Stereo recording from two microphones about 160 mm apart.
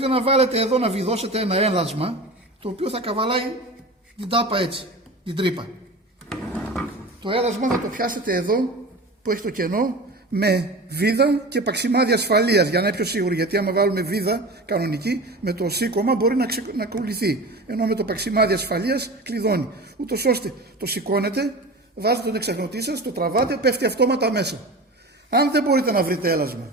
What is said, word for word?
να βάλετε εδώ να βιδώσετε ένα ένδασμα το οποίο θα καβαλάει την τάπα έτσι, την τρύπα. Το ένδασμα θα το πιάσετε εδώ που έχει το κενό με βίδα και παξιμάδι ασφαλείας για να είναι πιο σίγουροι, γιατί άμα βάλουμε βίδα κανονική με το σήκωμα μπορεί να, ξε... να κολληθεί, ενώ με το παξιμάδι ασφαλείας κλειδώνει, ούτως ώστε το σηκώνετε, βάζετε τον εξαγνωτή σας, το τραβάτε, πέφτει αυτόματα μέσα. Αν δεν μπορείτε να βρείτε έλασμα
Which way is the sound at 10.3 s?
85° right.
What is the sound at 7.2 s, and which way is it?
A man's voice, 35° right (ahead or behind).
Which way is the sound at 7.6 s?
60° right (ahead or behind).